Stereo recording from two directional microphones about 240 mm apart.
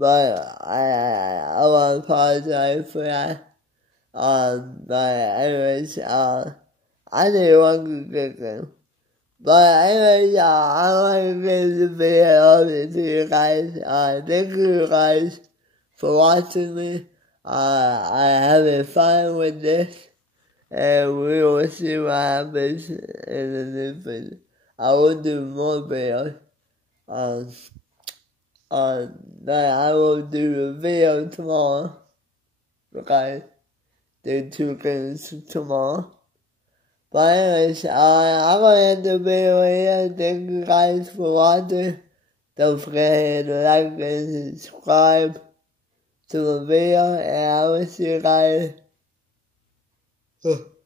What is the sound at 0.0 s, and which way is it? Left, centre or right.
Speech, centre.